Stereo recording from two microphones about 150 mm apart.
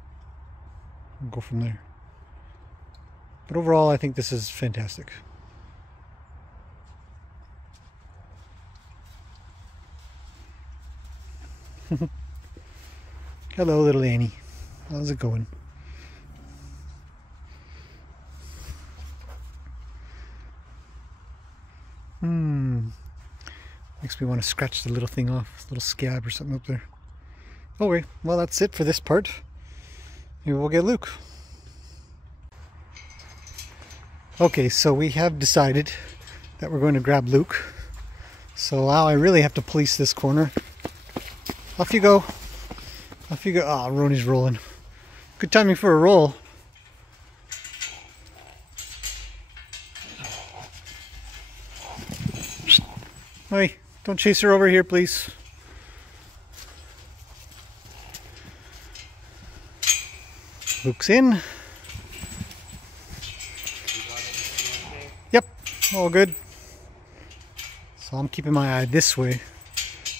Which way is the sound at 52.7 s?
15° right (ahead or behind).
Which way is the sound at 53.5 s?
15° right (ahead or behind).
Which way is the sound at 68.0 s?
30° right (ahead or behind).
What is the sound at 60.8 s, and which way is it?
Speech, 5° right (ahead or behind).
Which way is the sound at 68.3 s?
15° right (ahead or behind).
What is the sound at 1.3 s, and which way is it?
Speech, 15° right (ahead or behind).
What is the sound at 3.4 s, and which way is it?
Speech, 15° right (ahead or behind).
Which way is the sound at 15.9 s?
15° right (ahead or behind).